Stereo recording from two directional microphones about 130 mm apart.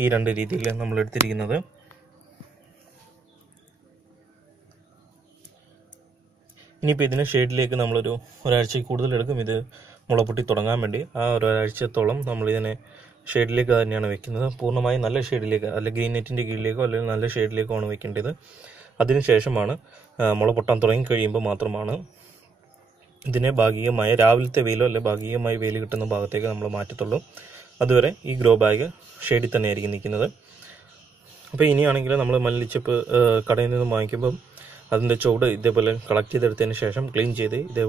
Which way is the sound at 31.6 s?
10° right (ahead or behind).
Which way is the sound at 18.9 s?
10° right (ahead or behind).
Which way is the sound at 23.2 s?
15° right (ahead or behind).